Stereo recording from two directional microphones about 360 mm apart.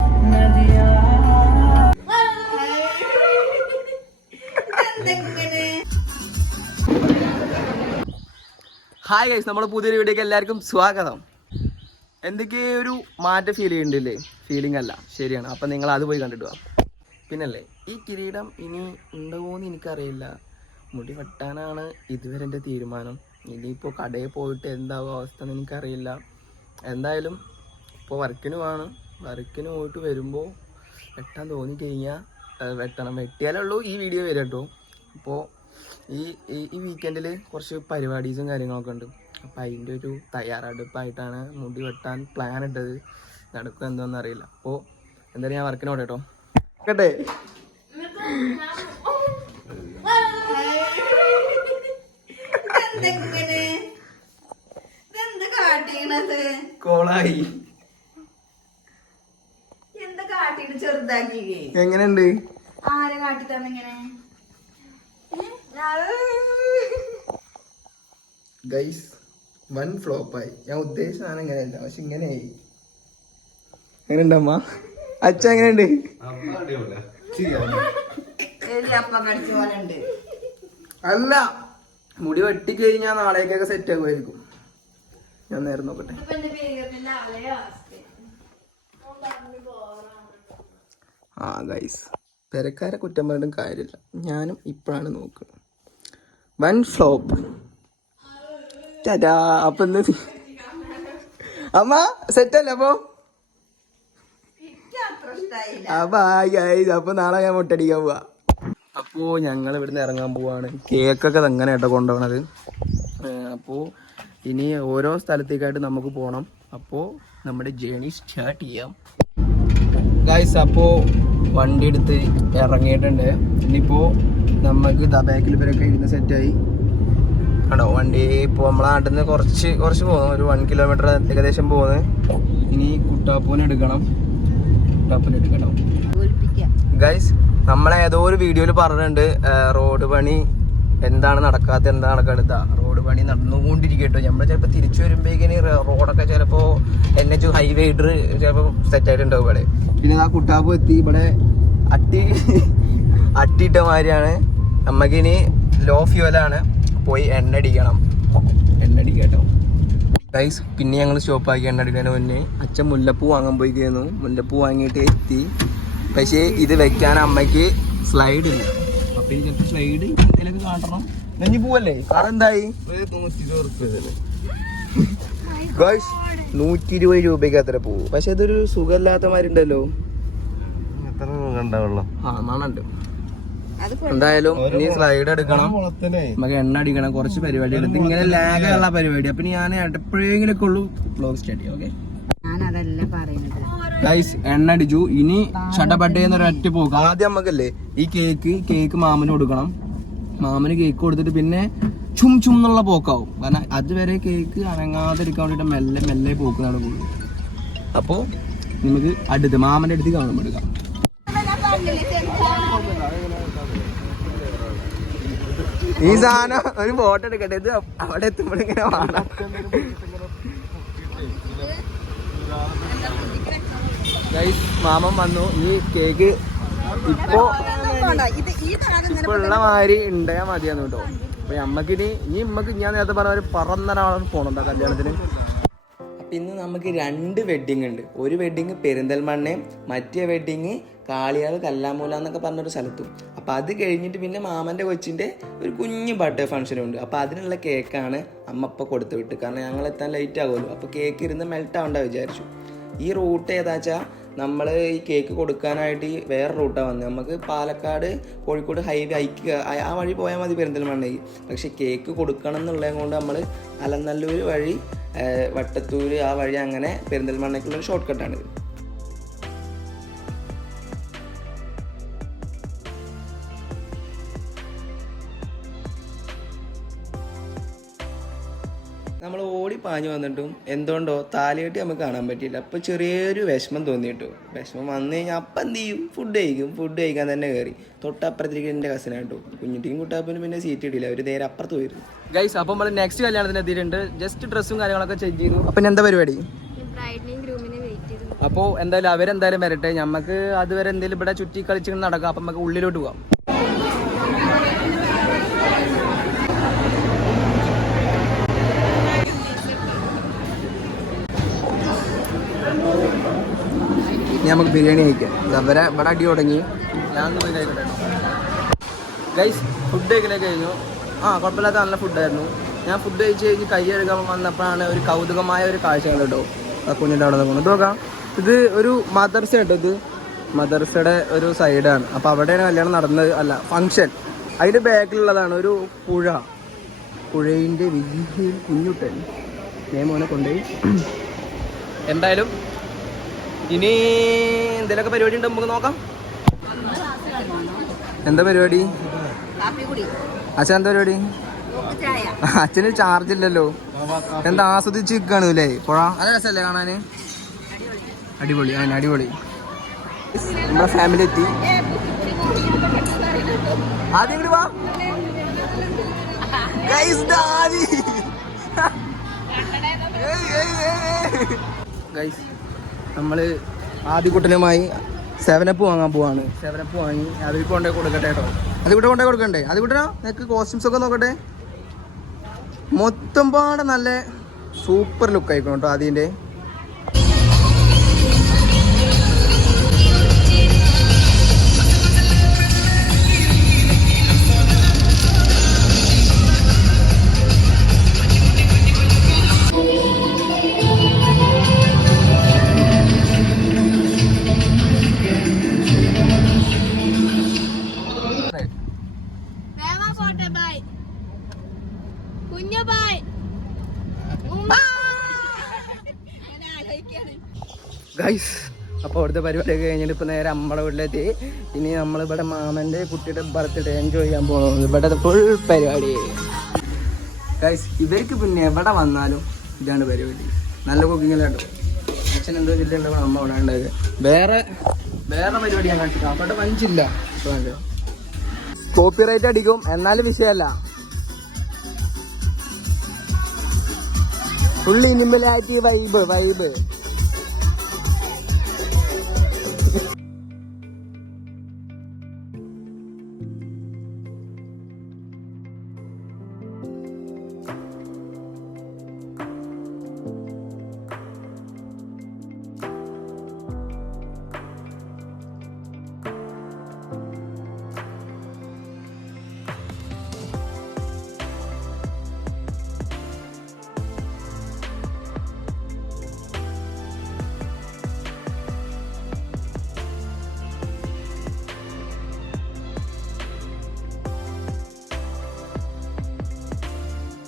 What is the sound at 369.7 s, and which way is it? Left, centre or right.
Hubbub, right.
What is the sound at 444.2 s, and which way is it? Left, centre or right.
Music, centre.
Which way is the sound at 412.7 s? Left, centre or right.
Centre.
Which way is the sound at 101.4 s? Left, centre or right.
Centre.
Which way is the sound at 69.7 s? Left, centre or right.
Centre.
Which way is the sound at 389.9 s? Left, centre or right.
Centre.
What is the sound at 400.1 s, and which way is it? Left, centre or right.
Music, centre.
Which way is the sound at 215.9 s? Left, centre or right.
Centre.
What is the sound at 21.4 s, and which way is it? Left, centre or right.
Speech, centre.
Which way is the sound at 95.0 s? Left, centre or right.
Centre.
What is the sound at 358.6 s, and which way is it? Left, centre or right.
Speech, centre.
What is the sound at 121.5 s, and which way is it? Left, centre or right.
Speech, centre.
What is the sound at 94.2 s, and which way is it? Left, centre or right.
Speech, centre.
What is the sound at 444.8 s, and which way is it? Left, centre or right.
Speech, centre.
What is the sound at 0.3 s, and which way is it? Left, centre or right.
Music, left.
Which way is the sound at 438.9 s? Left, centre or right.
Centre.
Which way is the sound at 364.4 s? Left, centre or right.
Centre.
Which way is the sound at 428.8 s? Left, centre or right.
Centre.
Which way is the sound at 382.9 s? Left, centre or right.
Centre.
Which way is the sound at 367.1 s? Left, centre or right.
Centre.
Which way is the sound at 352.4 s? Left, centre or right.
Centre.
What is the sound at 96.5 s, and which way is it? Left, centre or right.
Speech, centre.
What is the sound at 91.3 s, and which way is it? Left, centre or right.
Speech, centre.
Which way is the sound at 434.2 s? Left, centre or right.
Right.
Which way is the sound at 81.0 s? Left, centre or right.
Centre.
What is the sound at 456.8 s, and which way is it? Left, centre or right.
Music, centre.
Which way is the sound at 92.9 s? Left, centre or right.
Centre.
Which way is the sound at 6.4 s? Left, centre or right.
Centre.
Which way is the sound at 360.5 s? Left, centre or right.
Right.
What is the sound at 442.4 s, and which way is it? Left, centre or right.
Music, centre.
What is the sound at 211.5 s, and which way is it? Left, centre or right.
Vehicle, centre.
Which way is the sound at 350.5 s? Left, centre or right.
Centre.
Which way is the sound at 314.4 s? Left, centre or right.
Centre.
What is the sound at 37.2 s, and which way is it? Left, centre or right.
Speech, centre.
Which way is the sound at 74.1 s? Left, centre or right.
Right.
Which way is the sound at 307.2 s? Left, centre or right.
Centre.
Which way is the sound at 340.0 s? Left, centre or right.
Centre.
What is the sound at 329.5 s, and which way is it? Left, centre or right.
Speech, right.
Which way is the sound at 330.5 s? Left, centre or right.
Centre.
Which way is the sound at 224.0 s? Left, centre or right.
Centre.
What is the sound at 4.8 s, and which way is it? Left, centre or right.
Dog, right.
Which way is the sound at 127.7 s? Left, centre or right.
Centre.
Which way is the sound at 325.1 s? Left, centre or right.
Centre.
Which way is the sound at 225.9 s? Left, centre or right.
Centre.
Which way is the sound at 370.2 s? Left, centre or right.
Centre.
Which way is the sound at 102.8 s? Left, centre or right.
Centre.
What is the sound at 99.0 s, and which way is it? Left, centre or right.
A woman's voice, centre.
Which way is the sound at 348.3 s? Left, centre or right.
Centre.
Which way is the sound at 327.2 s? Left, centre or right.
Centre.